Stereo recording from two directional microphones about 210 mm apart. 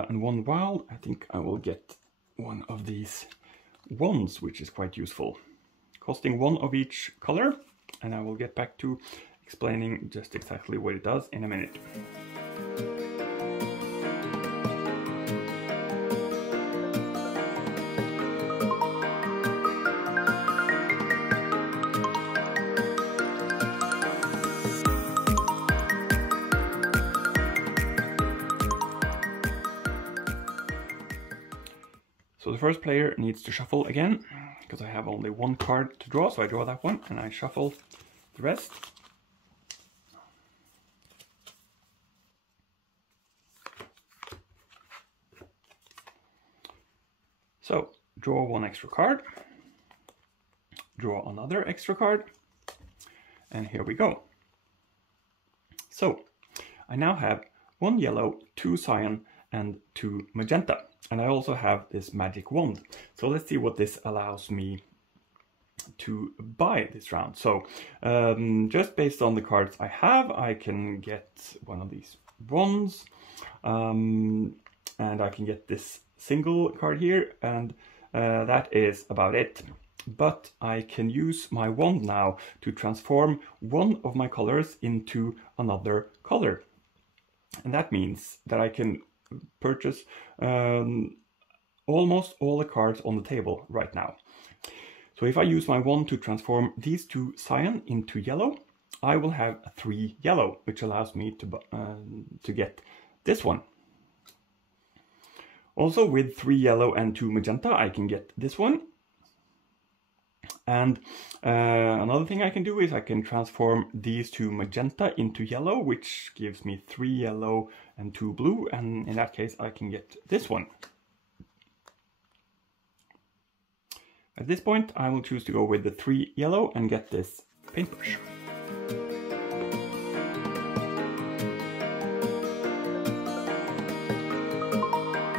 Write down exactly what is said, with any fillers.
And one while, I think I will get one of these wands, which is quite useful, costing one of each color, and I will get back to explaining just exactly what it does in a minute. So the first player needs to shuffle again, because I have only one card to draw, so I draw that one and I shuffle the rest. So, draw one extra card, draw another extra card, and here we go. So, I now have one yellow, two cyan, and two magenta. And I also have this magic wand. So let's see what this allows me to buy this round. So um, just based on the cards I have, I can get one of these wands. Um, and I can get this single card here. And uh, that is about it. But I can use my wand now to transform one of my colors into another color. And that means that I can purchase um, almost all the cards on the table right now. So if I use my wand to transform these two cyan into yellow, I will have three yellow, which allows me to, uh, to get this one. Also with three yellow and two magenta, I can get this one. And uh, another thing I can do is I can transform these two magenta into yellow, which gives me three yellow and two blue, and in that case I can get this one. At this point I will choose to go with the three yellow and get this paintbrush.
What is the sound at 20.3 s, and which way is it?
Music, centre (ahead or behind).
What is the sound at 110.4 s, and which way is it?
Speech, 35° right (ahead or behind).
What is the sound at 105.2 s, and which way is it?
Speech, 40° right (ahead or behind).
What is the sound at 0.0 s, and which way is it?
Speech, 40° right (ahead or behind).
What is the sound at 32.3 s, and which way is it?
Speech, 35° right (ahead or behind).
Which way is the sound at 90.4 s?
35° right (ahead or behind).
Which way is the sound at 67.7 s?
35° right (ahead or behind).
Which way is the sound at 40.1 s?
40° right (ahead or behind).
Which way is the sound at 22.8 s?
Centre (ahead or behind).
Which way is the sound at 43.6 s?
10° left (ahead or behind).